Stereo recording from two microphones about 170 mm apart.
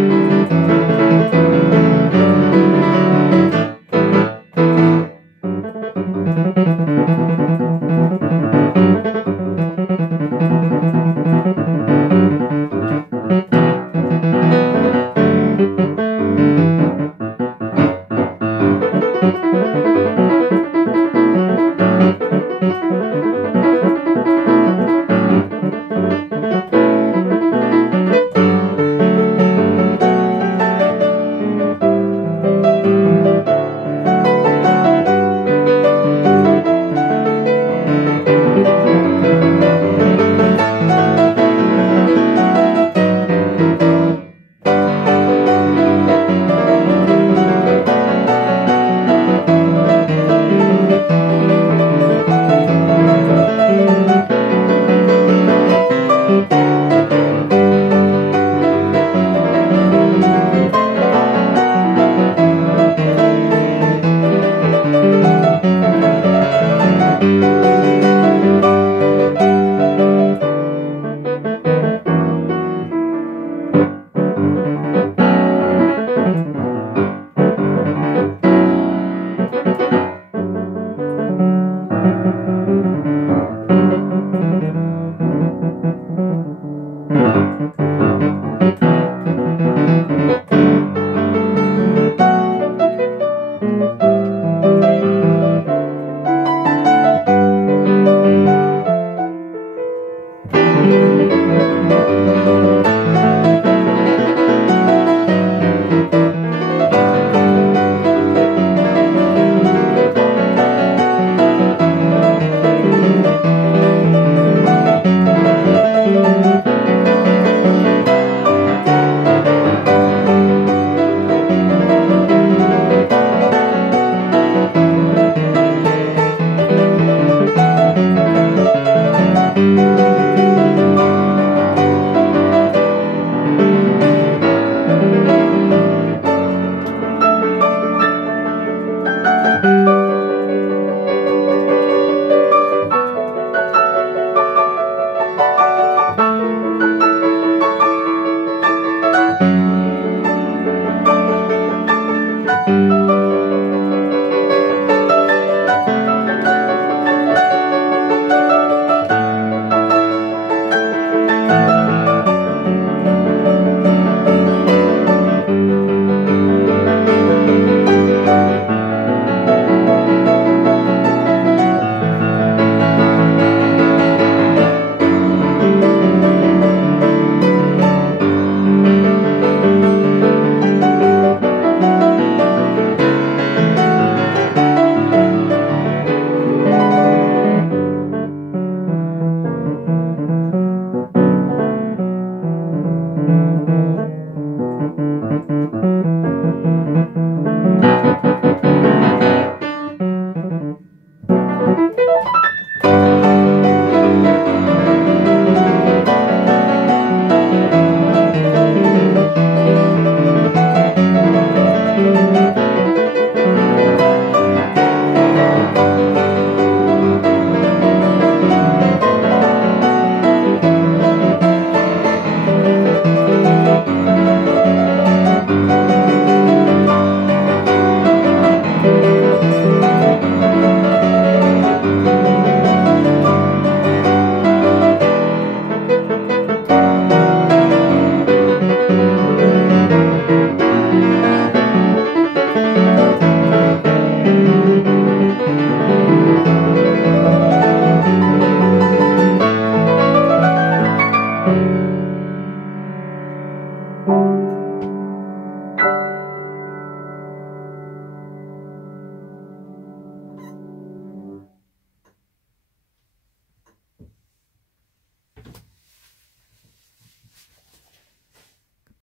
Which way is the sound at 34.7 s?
35° right (ahead or behind).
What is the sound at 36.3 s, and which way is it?
Music, 35° right (ahead or behind).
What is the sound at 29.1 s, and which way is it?
Music, 30° right (ahead or behind).